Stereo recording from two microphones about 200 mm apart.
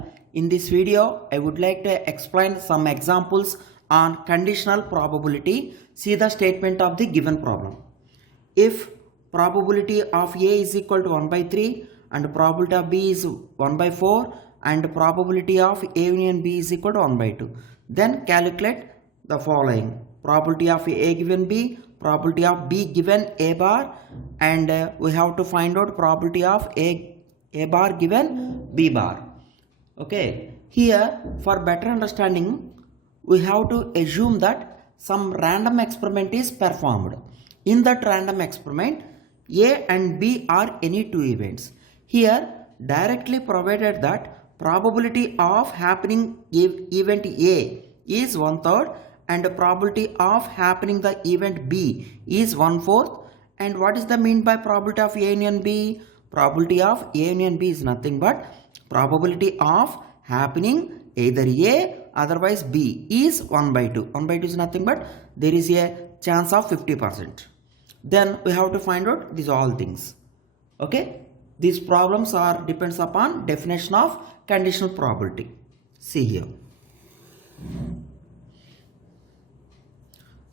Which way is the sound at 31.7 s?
60° right (ahead or behind).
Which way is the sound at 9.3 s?
60° right (ahead or behind).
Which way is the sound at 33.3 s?
50° right (ahead or behind).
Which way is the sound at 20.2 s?
60° right (ahead or behind).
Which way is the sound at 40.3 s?
55° right (ahead or behind).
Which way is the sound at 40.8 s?
40° right (ahead or behind).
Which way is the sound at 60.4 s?
55° right (ahead or behind).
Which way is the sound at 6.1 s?
45° right (ahead or behind).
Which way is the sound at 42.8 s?
55° right (ahead or behind).